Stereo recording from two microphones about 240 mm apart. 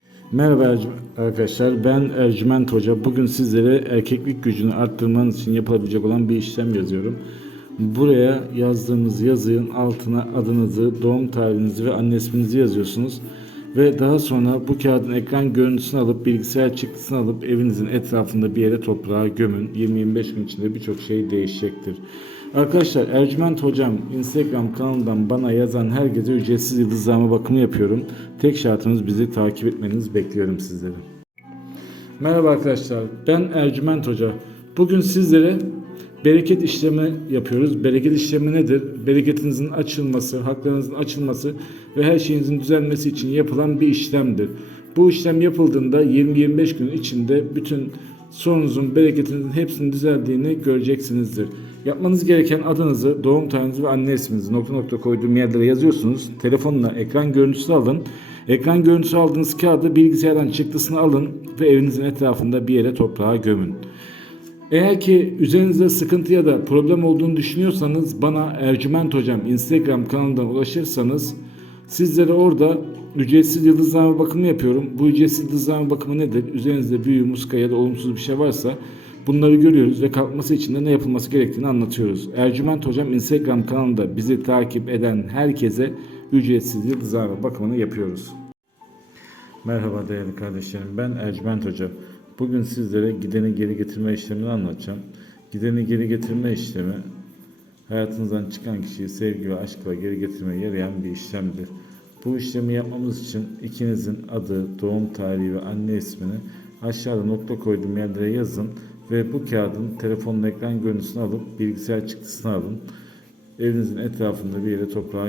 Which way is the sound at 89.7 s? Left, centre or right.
Centre.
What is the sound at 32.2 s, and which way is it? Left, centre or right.
A man's voice, centre.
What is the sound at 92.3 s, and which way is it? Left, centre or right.
A man's voice, centre.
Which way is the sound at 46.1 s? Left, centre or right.
Right.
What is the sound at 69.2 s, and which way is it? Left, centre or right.
A man's voice, right.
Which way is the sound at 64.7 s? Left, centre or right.
Right.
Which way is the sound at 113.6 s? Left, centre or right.
Centre.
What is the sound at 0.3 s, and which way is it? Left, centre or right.
A man's voice, right.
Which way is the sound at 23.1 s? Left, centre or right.
Right.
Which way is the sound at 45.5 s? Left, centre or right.
Right.